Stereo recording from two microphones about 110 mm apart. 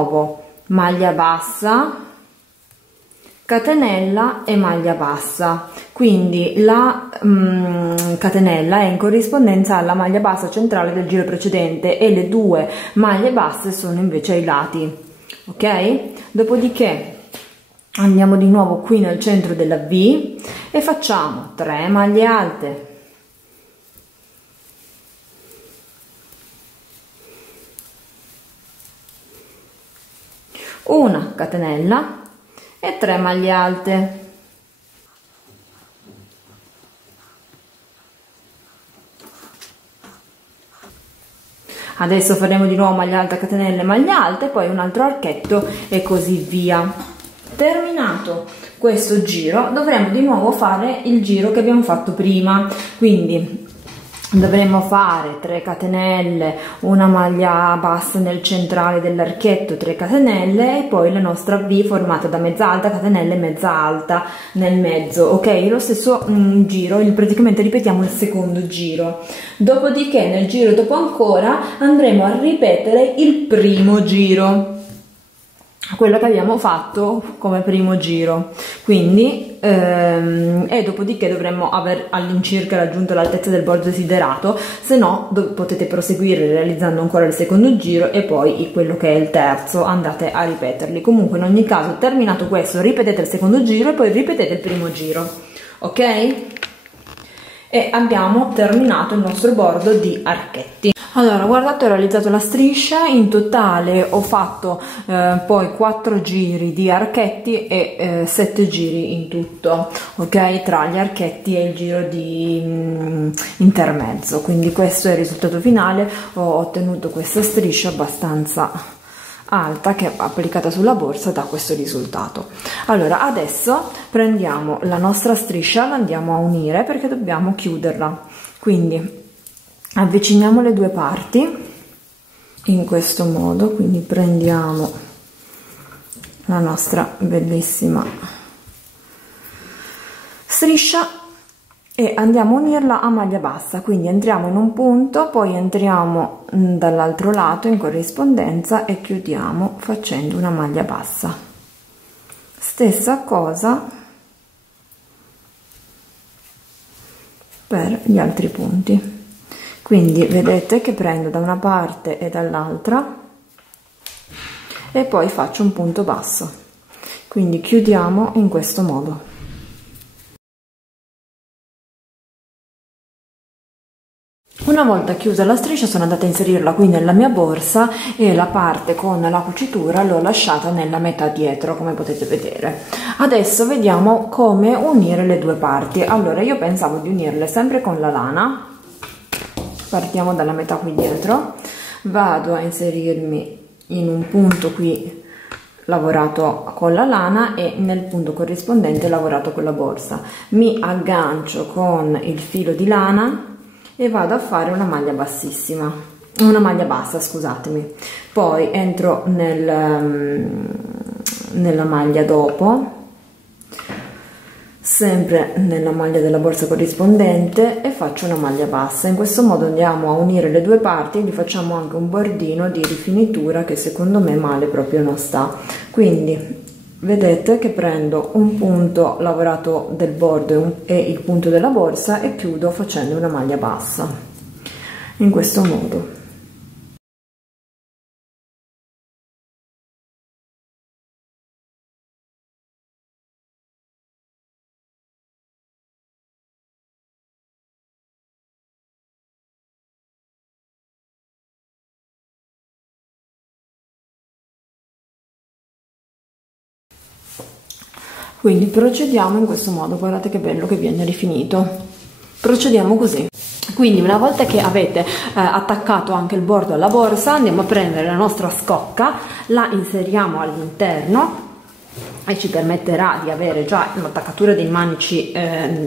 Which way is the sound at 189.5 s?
10° right (ahead or behind).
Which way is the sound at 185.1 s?
15° right (ahead or behind).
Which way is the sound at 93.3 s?
30° right (ahead or behind).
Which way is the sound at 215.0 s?
25° right (ahead or behind).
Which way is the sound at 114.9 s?
25° right (ahead or behind).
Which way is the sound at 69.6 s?
25° right (ahead or behind).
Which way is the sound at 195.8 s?
25° right (ahead or behind).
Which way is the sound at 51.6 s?
20° right (ahead or behind).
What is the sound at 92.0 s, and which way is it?
A woman's voice, 25° right (ahead or behind).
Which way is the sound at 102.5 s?
20° right (ahead or behind).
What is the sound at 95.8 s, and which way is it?
Speech, 10° right (ahead or behind).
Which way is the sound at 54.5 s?
25° right (ahead or behind).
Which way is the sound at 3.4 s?
20° right (ahead or behind).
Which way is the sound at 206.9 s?
20° right (ahead or behind).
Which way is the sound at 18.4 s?
20° right (ahead or behind).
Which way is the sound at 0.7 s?
20° right (ahead or behind).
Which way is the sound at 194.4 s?
15° right (ahead or behind).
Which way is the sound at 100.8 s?
5° right (ahead or behind).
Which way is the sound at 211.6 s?
25° right (ahead or behind).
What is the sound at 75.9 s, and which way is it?
Speech, 20° right (ahead or behind).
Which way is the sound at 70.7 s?
10° right (ahead or behind).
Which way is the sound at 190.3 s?
25° right (ahead or behind).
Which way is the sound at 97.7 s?
15° right (ahead or behind).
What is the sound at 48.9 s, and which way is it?
A woman's voice, 25° right (ahead or behind).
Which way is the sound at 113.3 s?
20° right (ahead or behind).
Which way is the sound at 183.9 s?
5° right (ahead or behind).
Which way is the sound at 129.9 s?
20° right (ahead or behind).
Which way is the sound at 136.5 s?
20° right (ahead or behind).